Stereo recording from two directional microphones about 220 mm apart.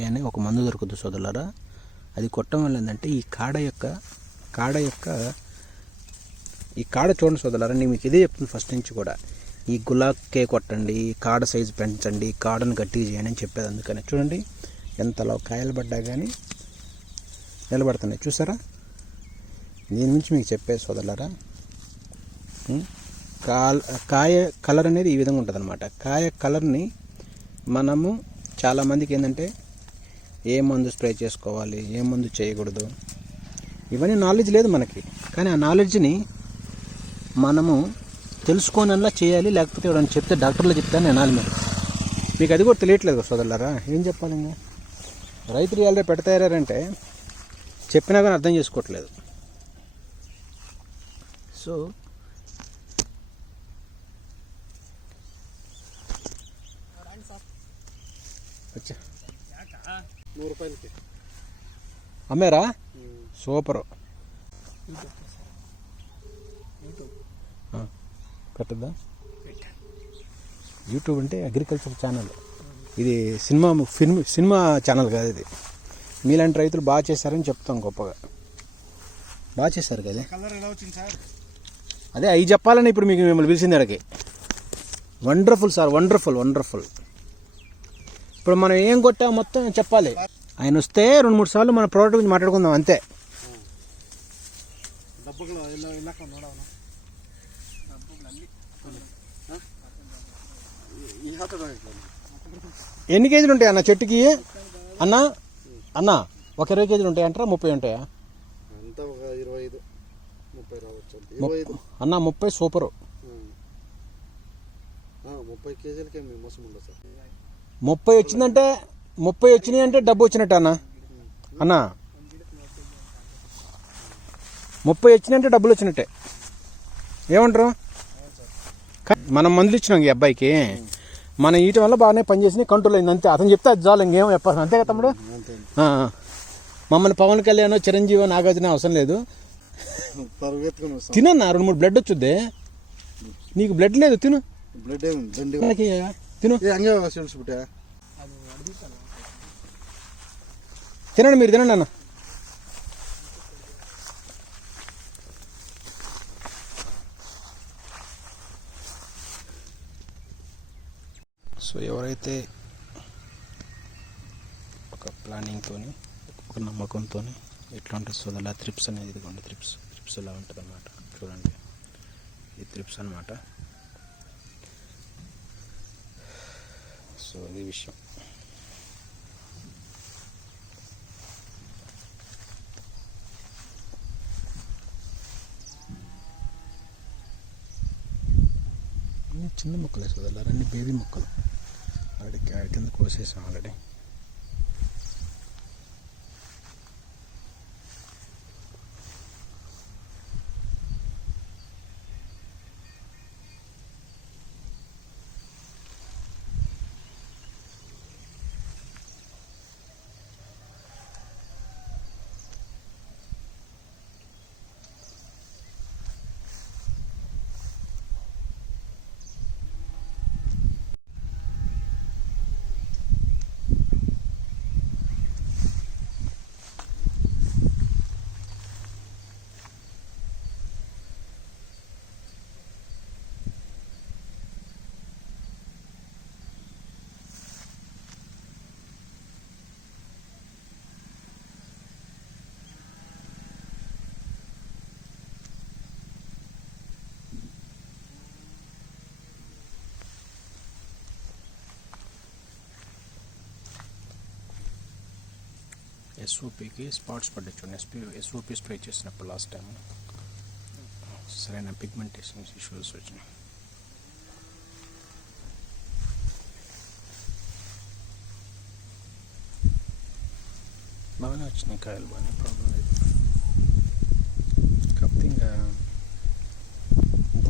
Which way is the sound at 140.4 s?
40° right (ahead or behind).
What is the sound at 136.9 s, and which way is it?
A man's voice, 20° right (ahead or behind).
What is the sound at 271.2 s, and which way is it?
Insect, 5° left (ahead or behind).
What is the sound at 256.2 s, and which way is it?
Speech, centre (ahead or behind).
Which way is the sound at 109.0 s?
40° right (ahead or behind).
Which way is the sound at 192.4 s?
10° right (ahead or behind).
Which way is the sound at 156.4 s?
Centre (ahead or behind).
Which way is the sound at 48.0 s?
Centre (ahead or behind).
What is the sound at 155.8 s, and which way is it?
Walk, 20° right (ahead or behind).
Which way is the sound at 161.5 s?
Centre (ahead or behind).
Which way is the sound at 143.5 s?
30° right (ahead or behind).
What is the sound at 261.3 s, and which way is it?
Speech, centre (ahead or behind).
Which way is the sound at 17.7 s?
10° right (ahead or behind).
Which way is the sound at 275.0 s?
Centre (ahead or behind).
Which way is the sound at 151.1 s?
25° right (ahead or behind).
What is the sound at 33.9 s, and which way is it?
Speech, 10° right (ahead or behind).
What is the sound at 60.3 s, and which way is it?
Speech, 35° right (ahead or behind).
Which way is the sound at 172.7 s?
5° left (ahead or behind).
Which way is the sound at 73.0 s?
10° right (ahead or behind).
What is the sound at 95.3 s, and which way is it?
Speech, 45° left (ahead or behind).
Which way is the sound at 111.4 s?
40° right (ahead or behind).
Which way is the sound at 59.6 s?
45° right (ahead or behind).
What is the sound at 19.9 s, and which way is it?
Speech, 15° right (ahead or behind).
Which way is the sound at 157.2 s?
20° right (ahead or behind).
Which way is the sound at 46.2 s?
10° right (ahead or behind).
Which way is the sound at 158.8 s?
15° right (ahead or behind).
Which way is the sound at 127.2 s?
10° right (ahead or behind).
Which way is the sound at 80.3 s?
55° right (ahead or behind).